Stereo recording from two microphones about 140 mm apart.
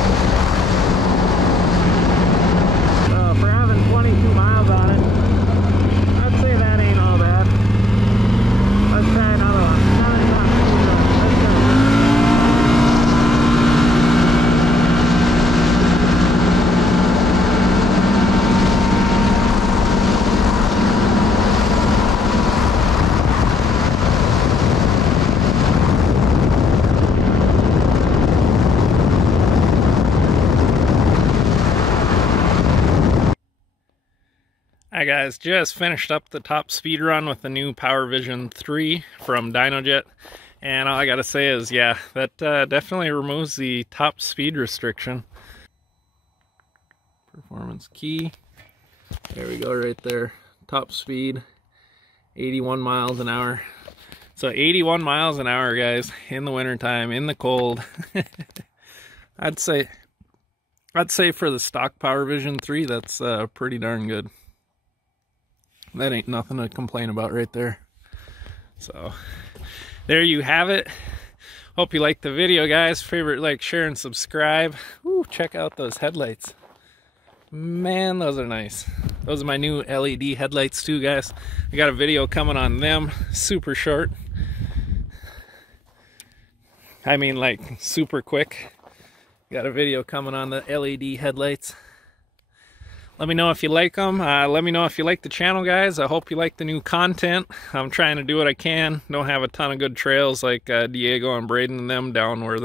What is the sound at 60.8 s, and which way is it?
Speech, 20° right (ahead or behind).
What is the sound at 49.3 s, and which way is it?
Speech, 25° right (ahead or behind).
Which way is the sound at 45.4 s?
20° right (ahead or behind).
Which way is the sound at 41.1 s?
10° right (ahead or behind).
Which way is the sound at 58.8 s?
15° right (ahead or behind).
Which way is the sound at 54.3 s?
10° right (ahead or behind).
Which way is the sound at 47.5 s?
5° right (ahead or behind).